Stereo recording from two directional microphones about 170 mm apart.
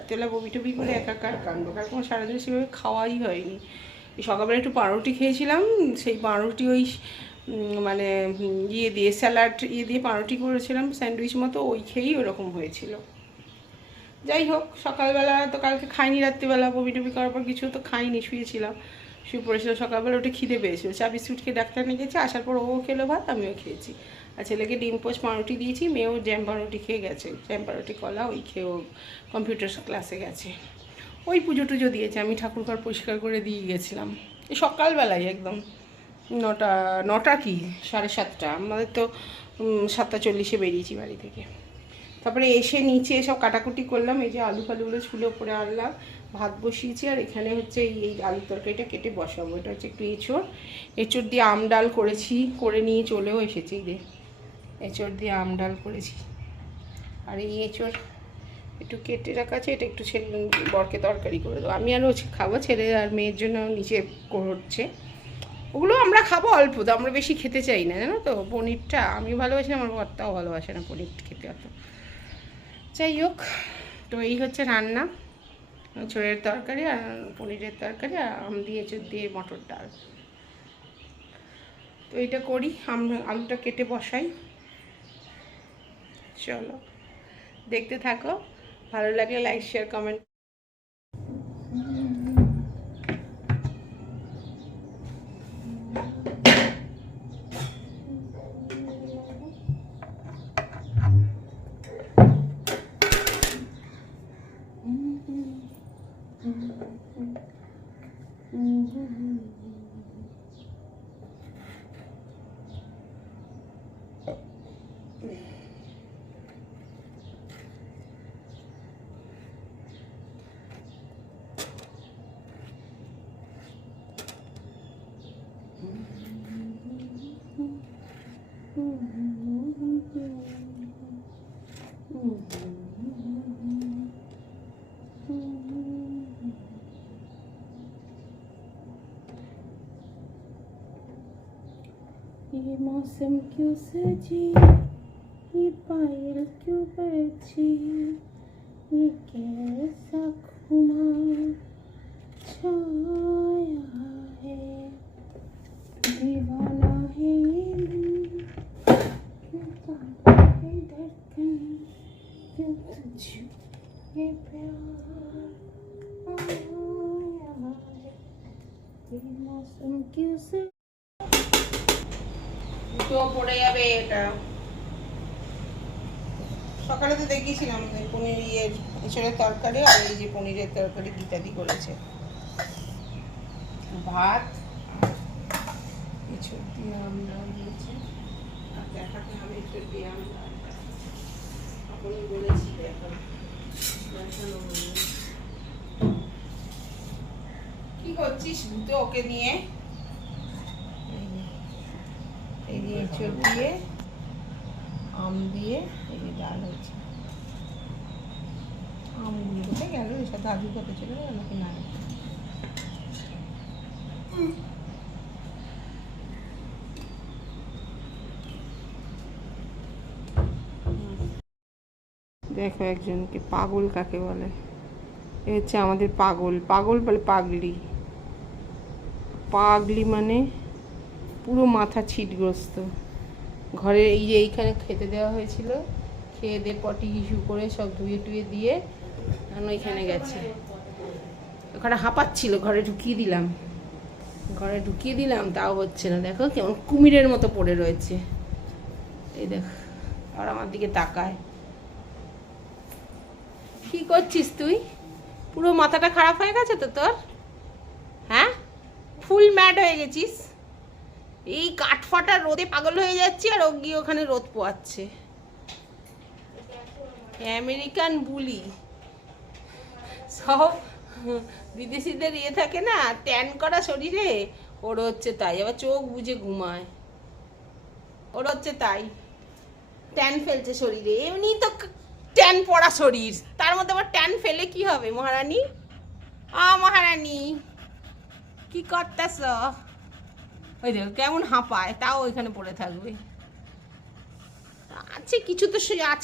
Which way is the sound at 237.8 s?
Centre (ahead or behind).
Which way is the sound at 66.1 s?
Centre (ahead or behind).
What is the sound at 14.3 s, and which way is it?
A woman's voice, 10° left (ahead or behind).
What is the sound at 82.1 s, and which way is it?
A woman's voice, 5° left (ahead or behind).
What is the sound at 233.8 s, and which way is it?
Speech, 5° right (ahead or behind).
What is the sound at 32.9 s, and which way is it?
A woman's voice, 25° left (ahead or behind).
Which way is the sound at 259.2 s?
Centre (ahead or behind).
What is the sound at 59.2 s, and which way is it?
Speech, 15° right (ahead or behind).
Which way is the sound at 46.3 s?
25° right (ahead or behind).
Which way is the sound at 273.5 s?
5° right (ahead or behind).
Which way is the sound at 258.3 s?
Centre (ahead or behind).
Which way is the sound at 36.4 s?
30° left (ahead or behind).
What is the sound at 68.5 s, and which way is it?
A woman's voice, centre (ahead or behind).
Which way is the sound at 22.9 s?
Centre (ahead or behind).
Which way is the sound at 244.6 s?
10° right (ahead or behind).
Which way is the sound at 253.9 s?
Centre (ahead or behind).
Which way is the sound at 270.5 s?
10° right (ahead or behind).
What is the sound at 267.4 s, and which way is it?
A woman's voice, centre (ahead or behind).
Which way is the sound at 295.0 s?
5° left (ahead or behind).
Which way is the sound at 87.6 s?
5° left (ahead or behind).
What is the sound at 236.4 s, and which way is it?
Speech, centre (ahead or behind).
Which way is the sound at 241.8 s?
5° right (ahead or behind).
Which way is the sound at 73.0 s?
20° left (ahead or behind).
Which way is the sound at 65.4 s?
10° left (ahead or behind).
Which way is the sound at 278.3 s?
5° right (ahead or behind).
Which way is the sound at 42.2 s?
20° right (ahead or behind).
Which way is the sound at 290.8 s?
10° left (ahead or behind).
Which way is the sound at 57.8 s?
30° right (ahead or behind).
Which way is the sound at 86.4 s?
10° left (ahead or behind).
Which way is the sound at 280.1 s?
15° right (ahead or behind).